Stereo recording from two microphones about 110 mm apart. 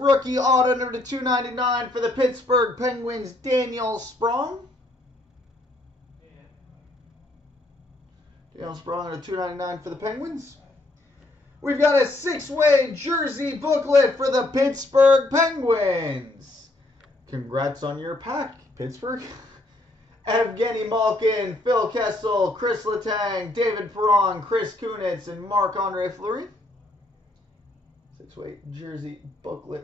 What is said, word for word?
Rookie auto number to two ninety-nine for the Pittsburgh Penguins, Daniel Sprong. Daniel Sprong to two ninety-nine for the Penguins. We've got a six-way jersey booklet for the Pittsburgh Penguins. Congrats on your pack, Pittsburgh. Evgeny Malkin, Phil Kessel, Chris Letang, David Perron, Chris Kunitz, and Marc-Andre Fleury. Six-way jersey booklet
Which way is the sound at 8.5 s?
40° right (ahead or behind).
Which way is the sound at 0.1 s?
35° right (ahead or behind).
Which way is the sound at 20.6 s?
40° right (ahead or behind).